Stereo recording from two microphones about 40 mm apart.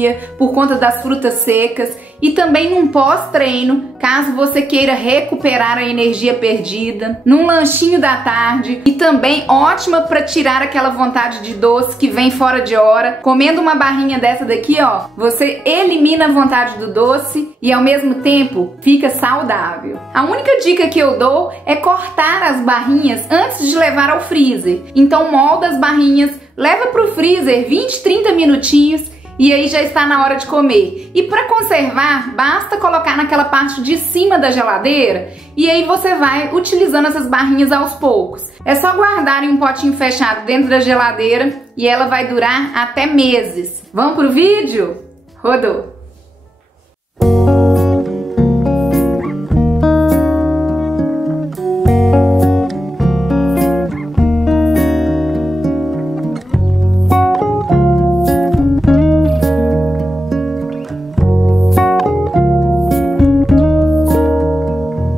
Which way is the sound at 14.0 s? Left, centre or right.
Right.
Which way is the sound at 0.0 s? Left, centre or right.
Right.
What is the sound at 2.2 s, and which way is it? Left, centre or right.
A woman's voice, right.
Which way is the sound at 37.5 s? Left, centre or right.
Right.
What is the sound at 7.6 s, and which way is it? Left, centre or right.
A woman's voice, right.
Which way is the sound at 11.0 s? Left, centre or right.
Right.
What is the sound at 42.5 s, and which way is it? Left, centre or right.
A woman's voice, centre.